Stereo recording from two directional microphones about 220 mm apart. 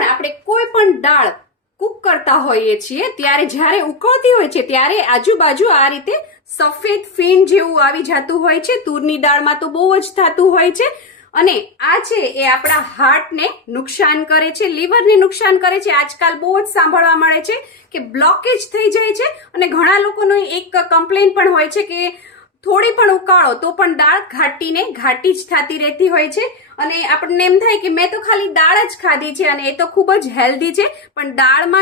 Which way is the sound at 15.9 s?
50° left (ahead or behind).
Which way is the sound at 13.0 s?
50° left (ahead or behind).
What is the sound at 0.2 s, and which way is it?
A woman's voice, 30° left (ahead or behind).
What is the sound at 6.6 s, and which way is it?
A woman's voice, 50° left (ahead or behind).